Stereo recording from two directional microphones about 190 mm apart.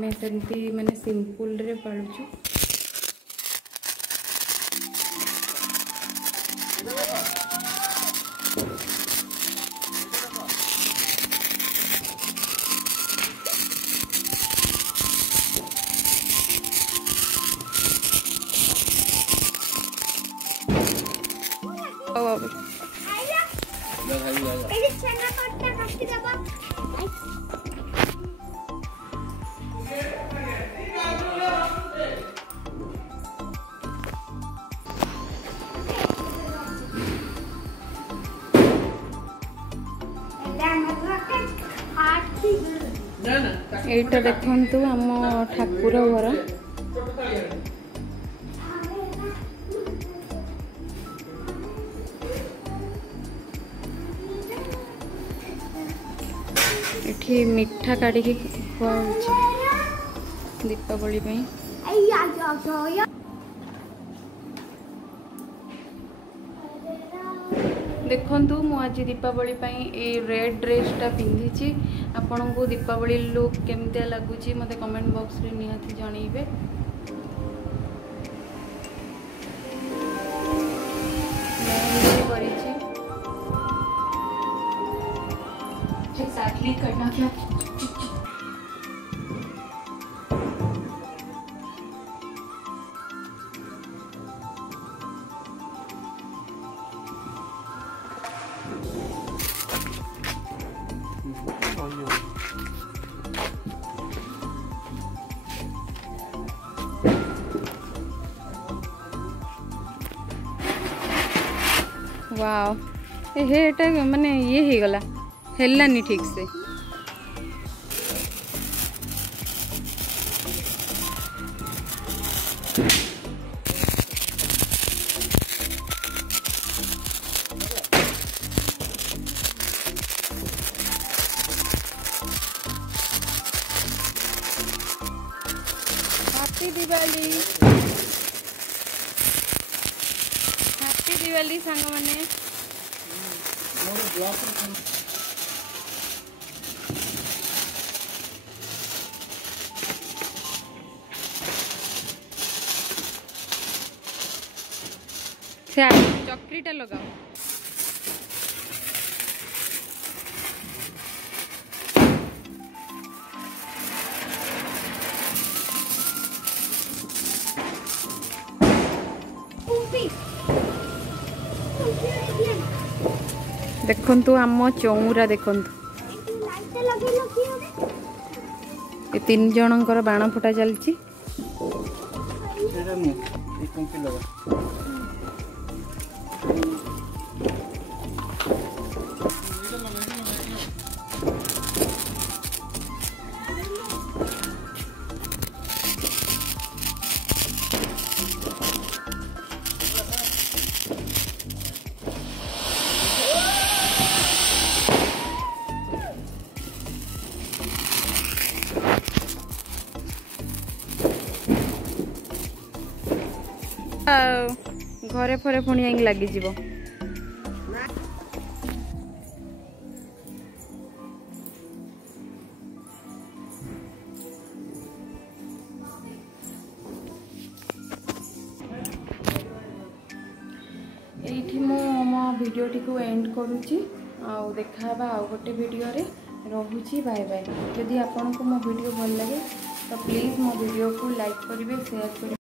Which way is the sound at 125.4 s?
70° left (ahead or behind).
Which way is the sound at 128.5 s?
30° left (ahead or behind).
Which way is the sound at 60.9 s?
Centre (ahead or behind).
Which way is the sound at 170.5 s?
45° right (ahead or behind).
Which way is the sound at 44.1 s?
5° right (ahead or behind).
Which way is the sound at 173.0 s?
45° right (ahead or behind).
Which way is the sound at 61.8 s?
5° left (ahead or behind).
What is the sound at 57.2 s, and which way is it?
Speech, 5° right (ahead or behind).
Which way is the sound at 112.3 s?
Centre (ahead or behind).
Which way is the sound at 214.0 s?
10° left (ahead or behind).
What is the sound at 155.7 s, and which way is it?
Speech, 15° right (ahead or behind).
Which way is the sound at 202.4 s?
5° left (ahead or behind).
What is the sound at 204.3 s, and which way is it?
Vehicle, 25° left (ahead or behind).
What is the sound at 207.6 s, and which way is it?
Crushing, 10° right (ahead or behind).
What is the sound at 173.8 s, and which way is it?
Speech, 10° right (ahead or behind).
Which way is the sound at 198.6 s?
40° left (ahead or behind).